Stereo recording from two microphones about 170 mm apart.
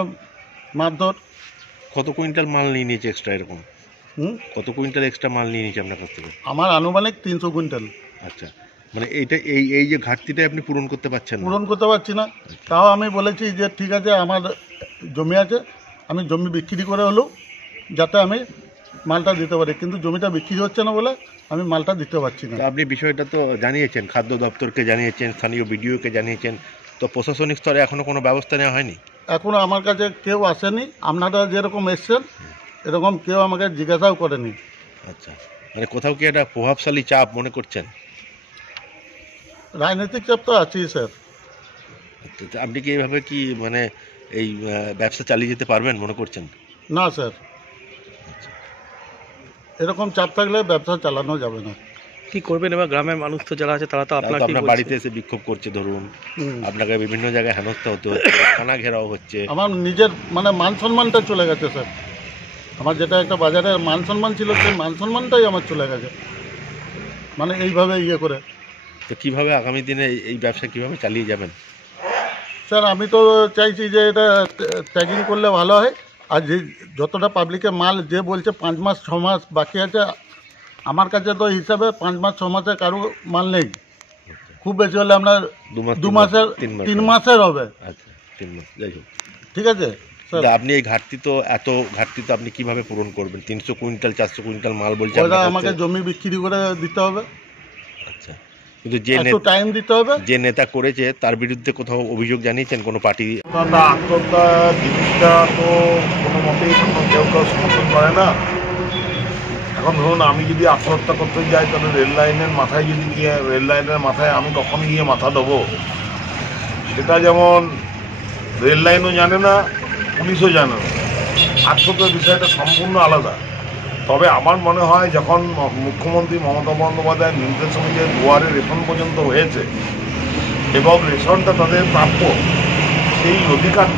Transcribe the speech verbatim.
মারধর। কত কুইন্টাল মাল নিয়ে নিয়েছে এক্সট্রা এরকম? হুম কত কুইন্টাল এক্সট্রা মাল নিয়ে নিয়েছে আপনার কাছ থেকে? আমার আনুমানিক তিনশো কুইন্টাল। আচ্ছা, মানে এইটা এই এই যে ঘাটতিটা আপনি পূরণ করতে পারছেন না? পূরণ করতে পারছি না। তাও আমি বলেছি যে ঠিক আছে, আমার জমি আছে, আমি জমি বিক্রি করে হলেও যাতে আমি মালটা দিতে পারি, কিন্তু জমিটা বিক্রি হচ্ছে না বলে আমি মালটা দিতে পারছি না। আপনি বিষয়টা তো জানিয়েছেন, খাদ্য দপ্তরকে জানিয়েছেন, স্থানীয় বিডিওকে জানিয়েছেন, তো প্রশাসনিক স্তরে এখনও কোনো ব্যবস্থা নেওয়া হয়নি? এখনও আমার কাছে কেউ আসেনি। আপনারা যেরকম এসছেন এরকম কেউ আমাকে জিজ্ঞাসাও করেনি। আচ্ছা, মানে কোথাও কি একটা প্রভাবশালী চাপ মনে করছেন? রাজনৈতিক চাপ তো আছেই স্যার। আপনি কি এইভাবে কি মানে এই ব্যবসা চালিয়ে যেতে পারবেন মনে করছেন? না স্যার, এরকম চাপ থাকলে ব্যবসা চালানো যাবে না। কি করবেন এবার? গ্রামের মানুষ তো যারা আছে তারা তো আপনার আপনার বাড়িতে এসে বিক্ষোভ করছে, ধরুন আপনাকে বিভিন্ন জায়গায় হেনস্থা হতে হচ্ছে, থানা ঘেরাও হচ্ছে। আমার নিজের মানে মান সম্মানটা চলে গেছে স্যার। আমার যেটা একটা বাজারে মান সম্মান ছিল সেই মান সম্মানটাই আমার চলে গেছে, মানে এইভাবে ইয়ে করে। তো কীভাবে আগামী দিনে এই ব্যবসা কীভাবে চালিয়ে যাবেন? স্যার আমি তো চাইছি যে এটা ট্যাগিং করলে ভালো হয়, আর যে যতটা পাবলিকে মাল যে বলছে পাঁচ মাস ছ মাস বাকি আছে, আমার কাছে তো হিসাবে পাঁচ মাস ছ মাসে কারো মাল নেই। খুব বেশি হলে আপনার দু মাসের তিন মাসের হবে। আচ্ছা, তিন মাস, যাই হোক, ঠিক আছে। আপনি এই ঘাটতি তো এত ঘাটতি তো আপনি কীভাবে পূরণ করবেন? তিনশো কুইন্টাল চারশো কুইন্টাল মাল বলছে, আমাকে জমি বিক্রি করে দিতে হবে। আচ্ছা, কিন্তু যে টাইম দিতে হবে, যে নেতা করেছে তার বিরুদ্ধে কোথাও অভিযোগ জানিয়েছেন কোনো পার্টি? আত্মহত্যা জিনিসটা তো কোনো মতেই কেউ কেউ সমর্থন করে না। এখন ধরুন আমি যদি আত্মহত্যা করতে যাই তাহলে রেল লাইনের মাথায় যদি গিয়ে রেল লাইনের মাথায় আমি কখন গিয়ে মাথা দেবো, সেটা যেমন রেল লাইনও জানে না, পুলিশও জানে না। আত্মহত্যার বিষয়টা সম্পূর্ণ আলাদা। তবে আমার মনে হয় যখন মুখ্যমন্ত্রী মমতা বন্দ্যোপাধ্যায়ের নির্দেশ অনুযায়ী দুয়ারে রেশন পর্যন্ত হয়েছে এবং রেশনটা তাদের প্রাপ্য, সেই অধিকার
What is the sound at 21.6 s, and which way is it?
A man's voice, 35° left (ahead or behind).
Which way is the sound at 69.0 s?
70° left (ahead or behind).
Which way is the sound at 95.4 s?
30° left (ahead or behind).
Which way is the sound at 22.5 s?
85° left.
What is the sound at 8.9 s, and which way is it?
A man's voice, 90° left.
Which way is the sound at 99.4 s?
40° left (ahead or behind).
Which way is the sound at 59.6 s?
30° left (ahead or behind).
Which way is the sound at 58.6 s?
65° left (ahead or behind).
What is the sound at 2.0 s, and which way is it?
Speech, 75° left (ahead or behind).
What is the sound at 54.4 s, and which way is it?
A man's voice, 65° left (ahead or behind).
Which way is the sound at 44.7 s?
65° left (ahead or behind).